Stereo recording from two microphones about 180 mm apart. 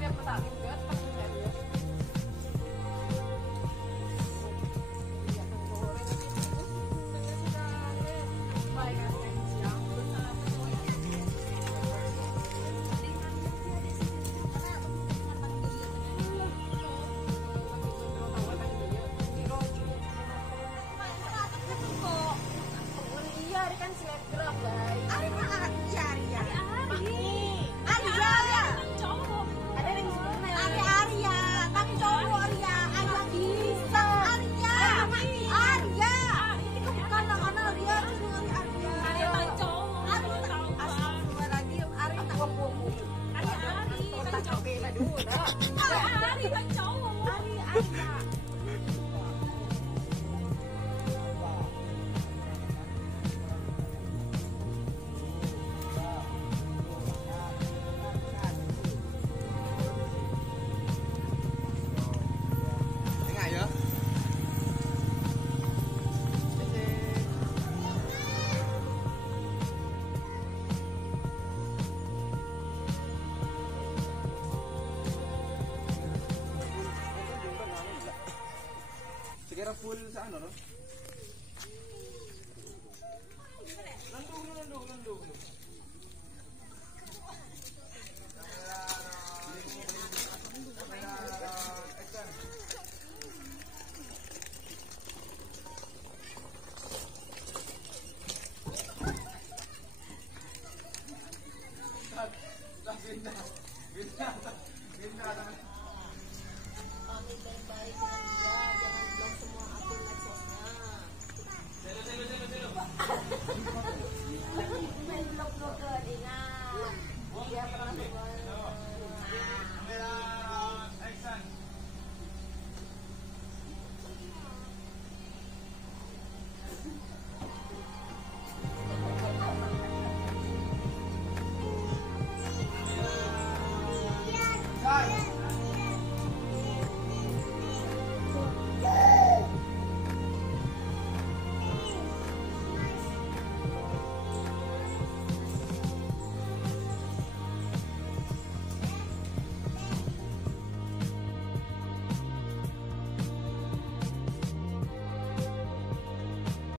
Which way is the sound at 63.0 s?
Centre (ahead or behind).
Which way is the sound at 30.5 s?
Centre (ahead or behind).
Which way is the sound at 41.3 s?
Centre (ahead or behind).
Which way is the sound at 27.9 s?
Centre (ahead or behind).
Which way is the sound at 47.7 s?
Centre (ahead or behind).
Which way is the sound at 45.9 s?
15° left (ahead or behind).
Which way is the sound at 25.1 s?
Centre (ahead or behind).